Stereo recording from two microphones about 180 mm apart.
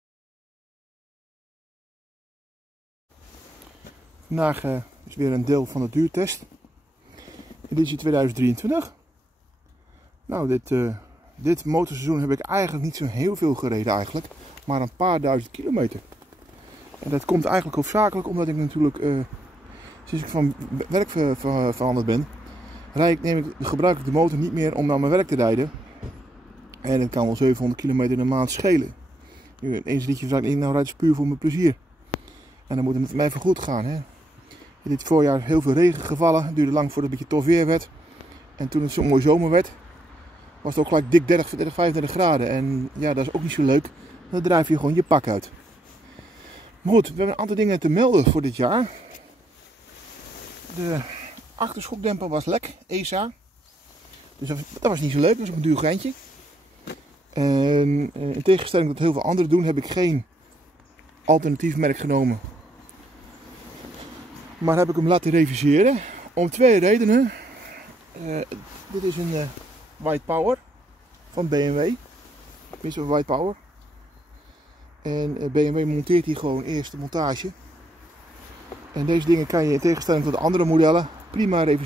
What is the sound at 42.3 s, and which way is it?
A man's voice, 45° right (ahead or behind).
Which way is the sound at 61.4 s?
45° right (ahead or behind).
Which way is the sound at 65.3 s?
40° right (ahead or behind).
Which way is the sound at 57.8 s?
40° right (ahead or behind).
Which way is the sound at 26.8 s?
20° right (ahead or behind).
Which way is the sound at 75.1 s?
25° right (ahead or behind).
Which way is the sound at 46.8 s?
25° right (ahead or behind).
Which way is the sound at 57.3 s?
20° right (ahead or behind).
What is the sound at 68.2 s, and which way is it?
Speech, 40° right (ahead or behind).